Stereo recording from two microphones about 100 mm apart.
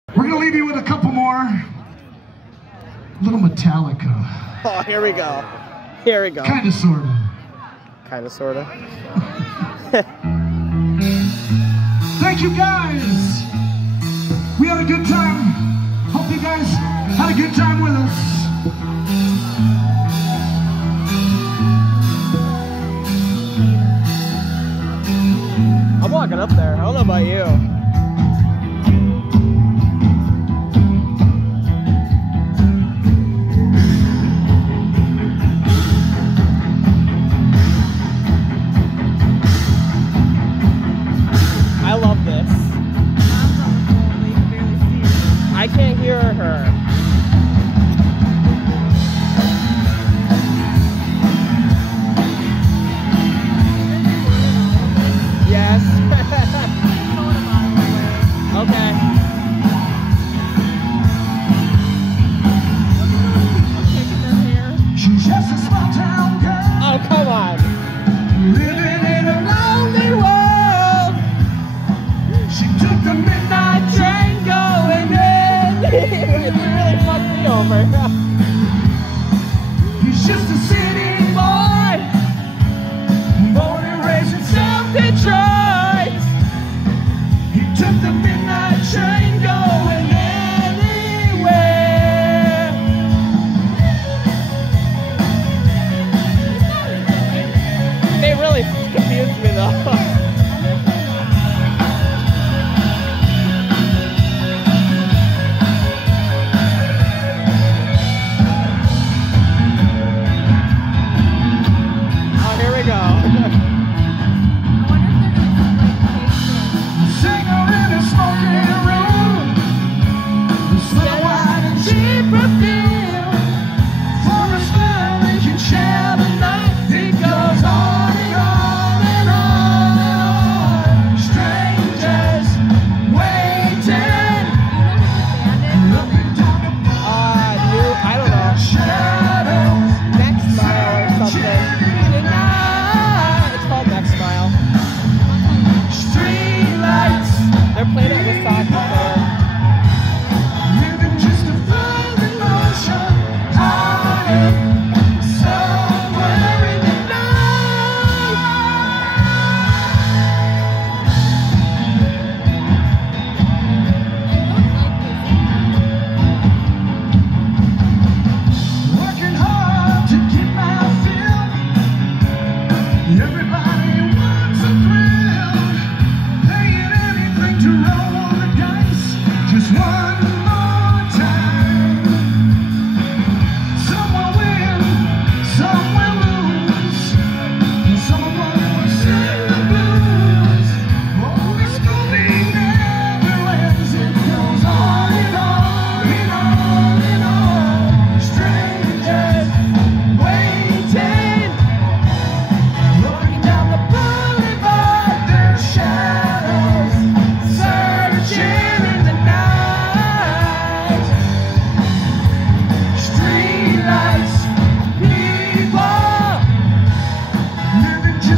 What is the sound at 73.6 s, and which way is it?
Music, 15° left (ahead or behind).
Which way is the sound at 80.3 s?
30° left (ahead or behind).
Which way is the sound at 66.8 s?
65° left (ahead or behind).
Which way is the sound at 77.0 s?
55° left (ahead or behind).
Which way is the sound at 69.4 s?
35° left (ahead or behind).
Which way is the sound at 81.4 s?
50° left (ahead or behind).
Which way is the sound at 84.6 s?
5° left (ahead or behind).